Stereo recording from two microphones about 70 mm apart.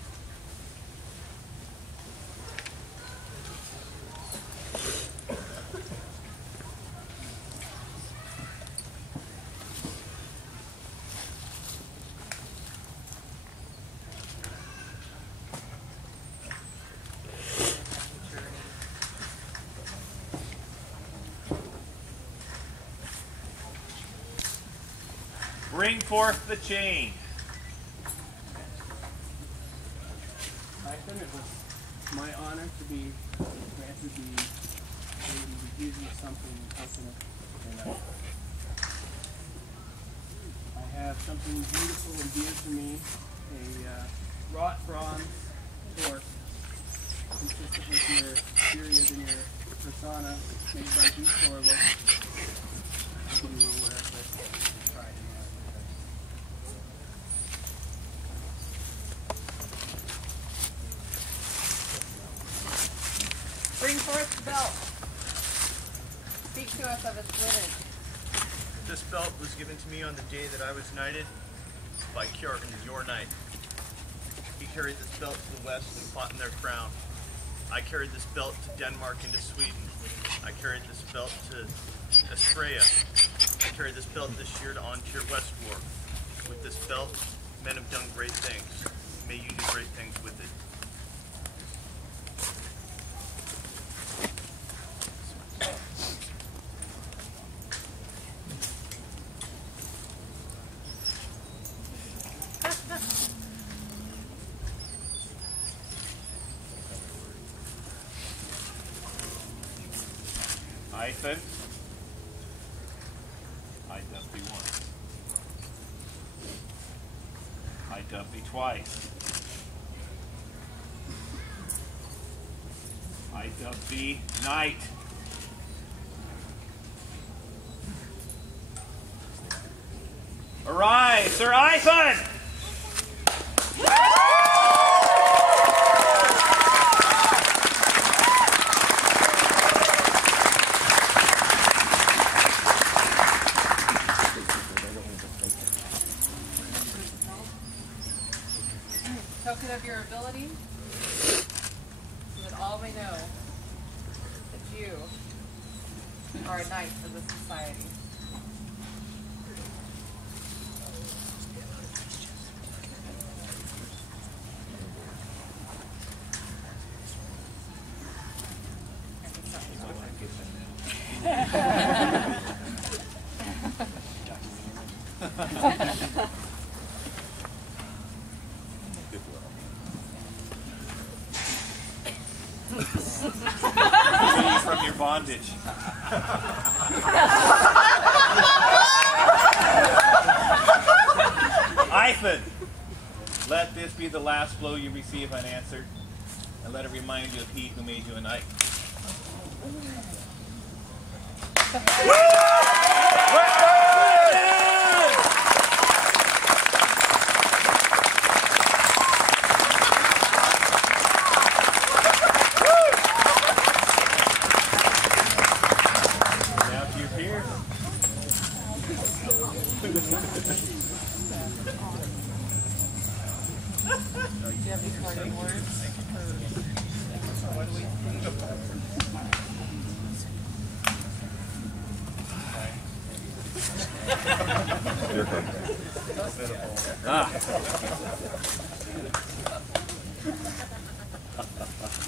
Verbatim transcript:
Bring forth the chain. It was my honor to be granted the refusing something personal. I have something beautiful and dear to me, a uh, wrought bronze torch, consistent with your period and your persona, made by Duke Horrible. You will wear it with pride in that. Bring forth the belt. Speak to us of its lineage. This belt was given to me on the day that I was knighted by Kjartan, your knight. He carried this belt to the west and fought in their crown. I carried this belt to Denmark and to Sweden. I carried this belt to Estrella. I carried this belt this year to Ontir Westwar. With this belt, men have done great things. May you do great things with it. Ethan, I dumped you once. I dumped me twice. I dumped thee night. Arise, Sir Ethan! Token of your ability, so that all may know that you are a knight for this society. From your bondage. Ethan, let this be the last blow you receive unanswered, and let it remind you of he who made you a knight. Do you have any parting words? What do we think? Ah.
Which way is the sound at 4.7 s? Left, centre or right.
Centre.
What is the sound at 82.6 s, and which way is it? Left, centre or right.
Dog, centre.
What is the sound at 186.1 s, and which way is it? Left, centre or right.
Vehicle, centre.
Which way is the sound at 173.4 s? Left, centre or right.
Centre.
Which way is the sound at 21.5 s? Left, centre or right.
Right.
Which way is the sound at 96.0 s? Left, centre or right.
Left.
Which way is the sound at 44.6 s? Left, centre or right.
Centre.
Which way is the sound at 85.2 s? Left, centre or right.
Left.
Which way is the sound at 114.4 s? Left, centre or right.
Left.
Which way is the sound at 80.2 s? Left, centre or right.
Left.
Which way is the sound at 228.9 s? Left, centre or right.
Centre.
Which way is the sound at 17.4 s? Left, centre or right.
Left.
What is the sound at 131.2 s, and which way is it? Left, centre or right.
Speech, left.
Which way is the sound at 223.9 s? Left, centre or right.
Left.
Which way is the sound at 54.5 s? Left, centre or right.
Right.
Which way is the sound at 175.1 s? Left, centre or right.
Centre.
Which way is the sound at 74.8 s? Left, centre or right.
Centre.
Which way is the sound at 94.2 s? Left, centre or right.
Left.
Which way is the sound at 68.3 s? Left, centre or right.
Left.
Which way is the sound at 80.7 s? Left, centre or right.
Centre.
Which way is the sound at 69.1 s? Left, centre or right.
Centre.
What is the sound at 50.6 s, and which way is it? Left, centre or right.
Speech, centre.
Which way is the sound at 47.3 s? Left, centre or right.
Centre.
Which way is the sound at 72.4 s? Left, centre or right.
Centre.